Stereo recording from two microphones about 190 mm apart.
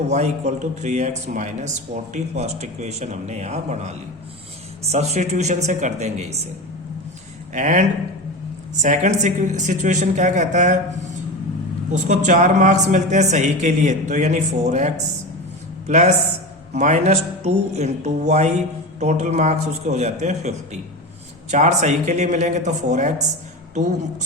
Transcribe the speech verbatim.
y equal to three x minus forty first equation हमने यहाँ बना ली, सब्स्टिट्यूशन से कर देंगे इसे। एंड सेकंड सिचुएशन क्या कहता है, उसको चार मार्क्स मिलते हैं सही के लिए, तो यानी four x plus minus two into Y, total marks उसके हो जाते हैं फिफ्टी। चार सही के लिए मिलेंगे तो फोर एक्स, टू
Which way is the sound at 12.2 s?
40° right (ahead or behind).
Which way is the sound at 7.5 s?
40° right (ahead or behind).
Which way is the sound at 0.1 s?
35° right (ahead or behind).